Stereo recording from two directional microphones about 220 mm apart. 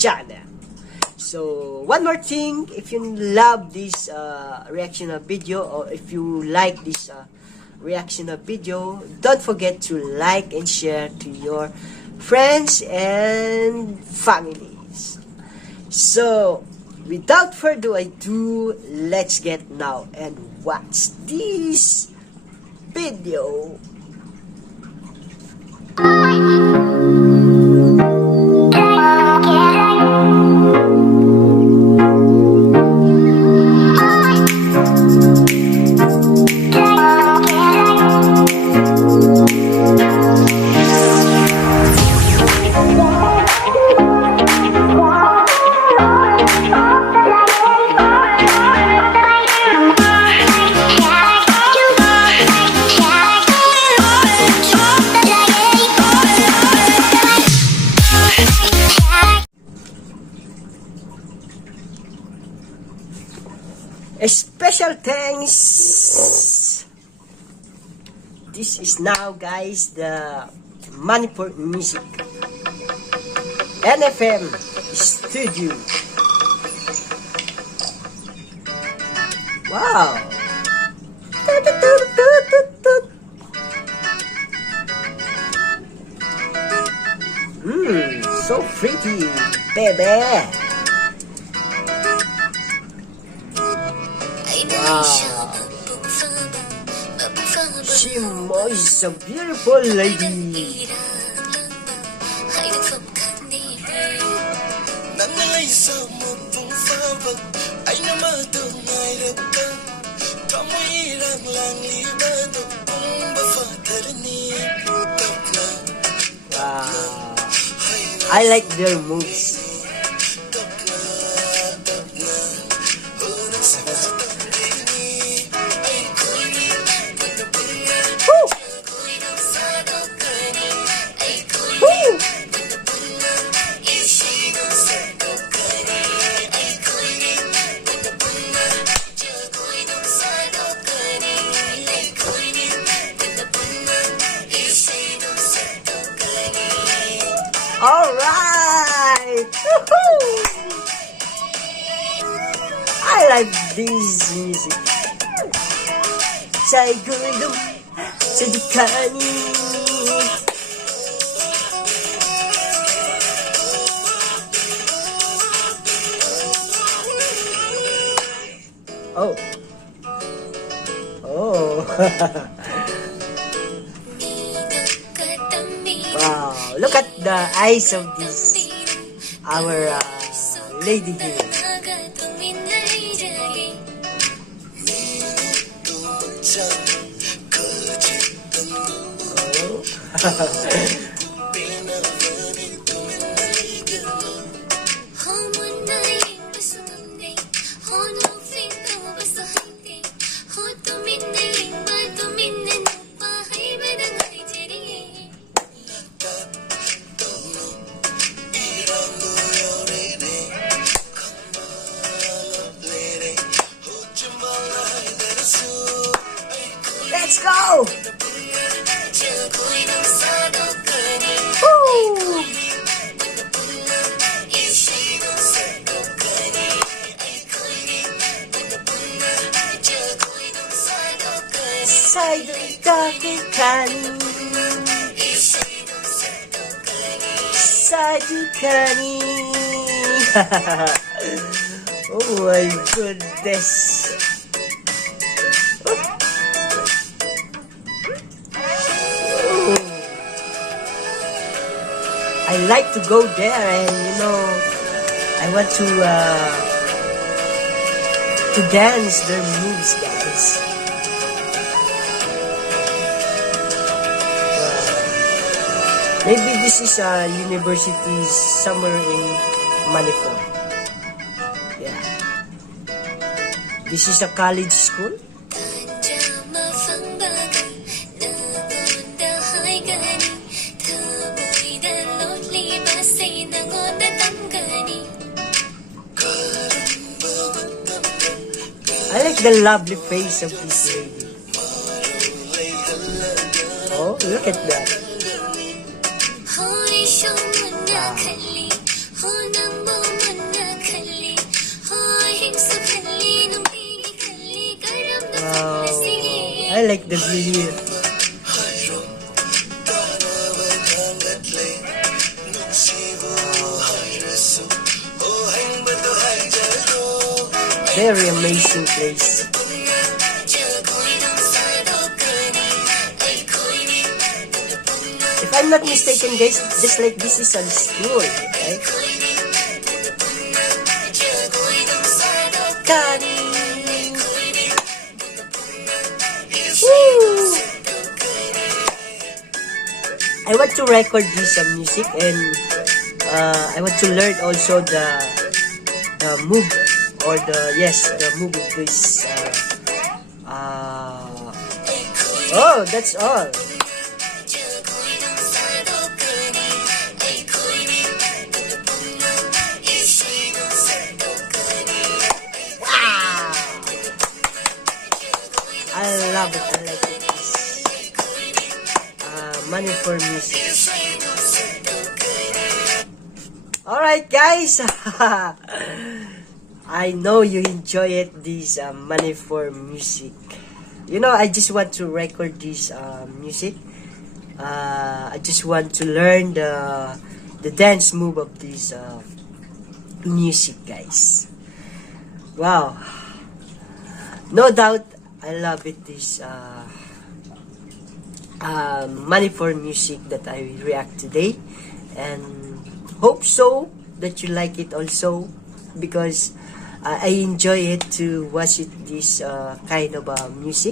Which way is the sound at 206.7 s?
35° right (ahead or behind).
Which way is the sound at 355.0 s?
35° right (ahead or behind).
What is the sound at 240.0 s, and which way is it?
Music, 35° right (ahead or behind).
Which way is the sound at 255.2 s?
35° right (ahead or behind).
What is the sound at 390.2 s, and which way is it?
Speech, 5° left (ahead or behind).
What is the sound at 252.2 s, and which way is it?
Music, 35° right (ahead or behind).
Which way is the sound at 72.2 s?
40° right (ahead or behind).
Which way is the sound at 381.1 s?
10° left (ahead or behind).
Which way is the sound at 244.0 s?
35° right (ahead or behind).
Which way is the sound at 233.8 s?
35° right (ahead or behind).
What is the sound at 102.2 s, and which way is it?
Music, 40° right (ahead or behind).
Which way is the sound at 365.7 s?
35° right (ahead or behind).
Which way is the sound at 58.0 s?
Centre (ahead or behind).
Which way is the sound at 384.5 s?
5° left (ahead or behind).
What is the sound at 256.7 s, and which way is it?
Music, 40° right (ahead or behind).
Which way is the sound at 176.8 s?
5° left (ahead or behind).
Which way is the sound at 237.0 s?
35° right (ahead or behind).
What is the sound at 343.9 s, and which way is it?
Speech, 35° right (ahead or behind).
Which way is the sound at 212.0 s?
35° right (ahead or behind).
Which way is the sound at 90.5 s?
40° right (ahead or behind).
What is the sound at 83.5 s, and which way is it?
Music, 40° right (ahead or behind).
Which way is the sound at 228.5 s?
35° right (ahead or behind).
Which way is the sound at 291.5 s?
35° right (ahead or behind).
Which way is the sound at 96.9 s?
40° right (ahead or behind).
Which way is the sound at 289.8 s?
35° right (ahead or behind).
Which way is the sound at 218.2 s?
35° right (ahead or behind).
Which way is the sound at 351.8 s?
35° right (ahead or behind).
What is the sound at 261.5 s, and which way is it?
Music, 35° right (ahead or behind).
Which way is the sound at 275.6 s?
35° right (ahead or behind).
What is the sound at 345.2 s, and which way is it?
Music, 35° right (ahead or behind).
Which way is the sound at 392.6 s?
10° left (ahead or behind).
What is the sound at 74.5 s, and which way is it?
Music, 40° right (ahead or behind).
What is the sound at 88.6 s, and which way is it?
Speech, 40° right (ahead or behind).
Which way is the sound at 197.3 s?
35° right (ahead or behind).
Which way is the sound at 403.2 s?
5° left (ahead or behind).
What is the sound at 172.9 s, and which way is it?
Music, 35° right (ahead or behind).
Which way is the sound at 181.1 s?
35° right (ahead or behind).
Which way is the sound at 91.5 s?
40° right (ahead or behind).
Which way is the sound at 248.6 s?
35° right (ahead or behind).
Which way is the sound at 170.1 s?
35° right (ahead or behind).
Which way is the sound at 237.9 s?
10° left (ahead or behind).